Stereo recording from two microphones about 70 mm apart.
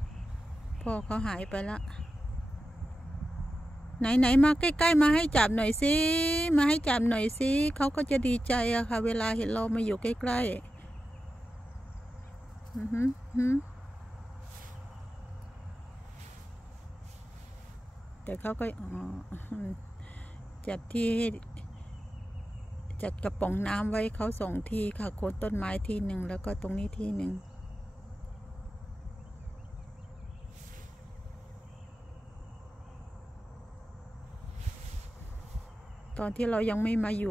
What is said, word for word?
พ่อเขาหายไปละไหนไหนมาใกล้ๆมาให้จับหน่อยสิมาให้จับหน่อยสิเขาก็จะดีใจอะค่ะเวลาเห็นเรามาอยู่ใกล้ๆอือฮึอือแต่เขาก็จัดที่จัดกระป๋องน้ำไว้เขาสองที่ค่ะโคนต้นไม้ที่หนึ่งแล้วก็ตรงนี้ที่หนึ่งตอนที่เรายังไม่มาอยู่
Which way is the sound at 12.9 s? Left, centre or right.
Left.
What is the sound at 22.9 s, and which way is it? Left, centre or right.
Speech, left.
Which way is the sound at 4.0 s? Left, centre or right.
Centre.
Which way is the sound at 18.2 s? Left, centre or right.
Left.